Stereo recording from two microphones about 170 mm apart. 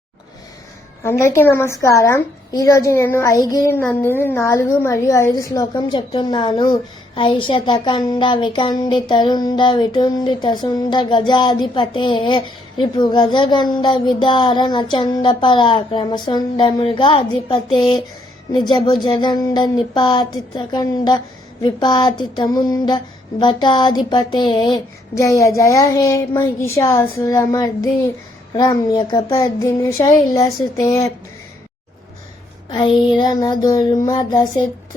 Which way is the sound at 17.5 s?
25° left (ahead or behind).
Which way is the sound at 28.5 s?
25° left (ahead or behind).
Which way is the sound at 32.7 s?
25° left (ahead or behind).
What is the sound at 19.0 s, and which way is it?
Speech, 25° left (ahead or behind).